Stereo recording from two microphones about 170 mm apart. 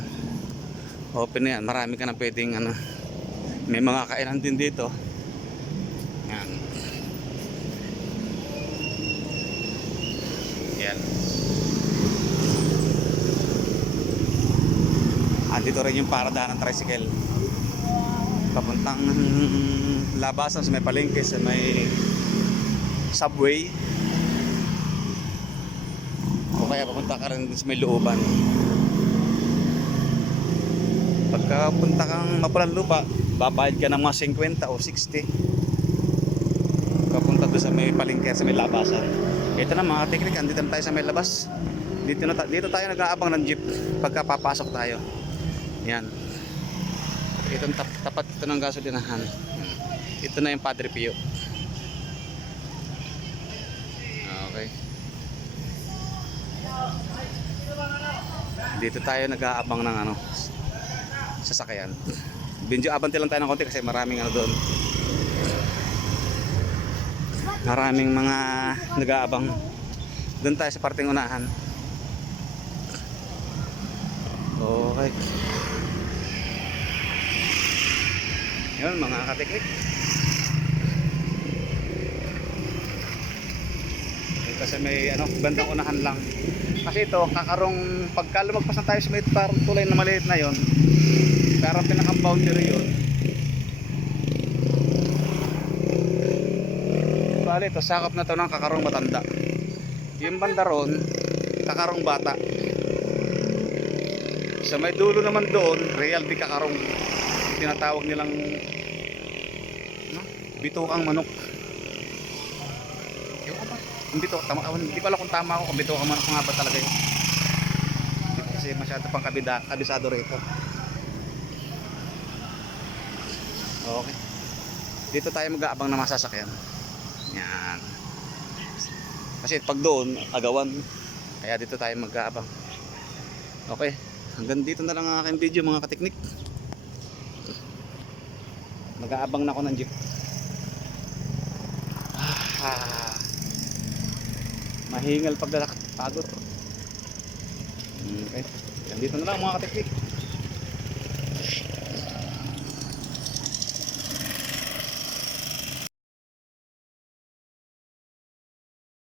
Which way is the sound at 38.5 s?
40° left (ahead or behind).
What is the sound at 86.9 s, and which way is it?
Speech, 15° left (ahead or behind).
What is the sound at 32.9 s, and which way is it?
Speech, 35° left (ahead or behind).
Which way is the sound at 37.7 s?
10° left (ahead or behind).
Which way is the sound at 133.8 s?
5° left (ahead or behind).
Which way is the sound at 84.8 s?
10° right (ahead or behind).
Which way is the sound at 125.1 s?
20° left (ahead or behind).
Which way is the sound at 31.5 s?
15° left (ahead or behind).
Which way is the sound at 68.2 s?
20° left (ahead or behind).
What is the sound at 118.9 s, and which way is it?
Speech, centre (ahead or behind).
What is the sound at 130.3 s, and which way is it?
Speech, 10° right (ahead or behind).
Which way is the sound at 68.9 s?
30° left (ahead or behind).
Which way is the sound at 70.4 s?
20° left (ahead or behind).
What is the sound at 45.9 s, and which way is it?
Speech, 15° left (ahead or behind).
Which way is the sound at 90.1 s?
15° left (ahead or behind).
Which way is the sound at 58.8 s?
15° left (ahead or behind).